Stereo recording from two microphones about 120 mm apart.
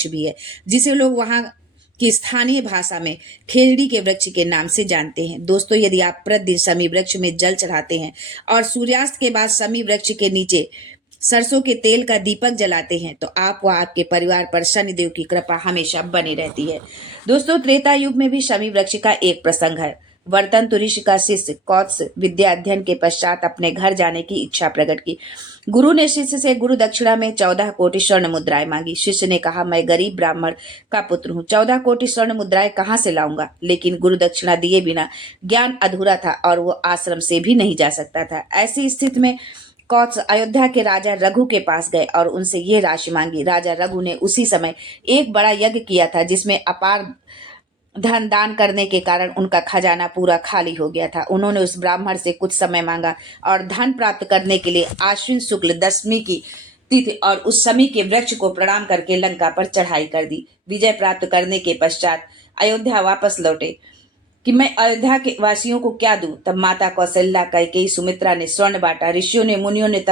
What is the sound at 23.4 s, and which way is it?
A woman's voice, 40° right (ahead or behind).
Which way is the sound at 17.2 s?
40° right (ahead or behind).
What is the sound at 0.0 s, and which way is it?
A woman's voice, 45° right (ahead or behind).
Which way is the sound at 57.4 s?
50° right (ahead or behind).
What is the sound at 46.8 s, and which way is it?
Speech, 40° right (ahead or behind).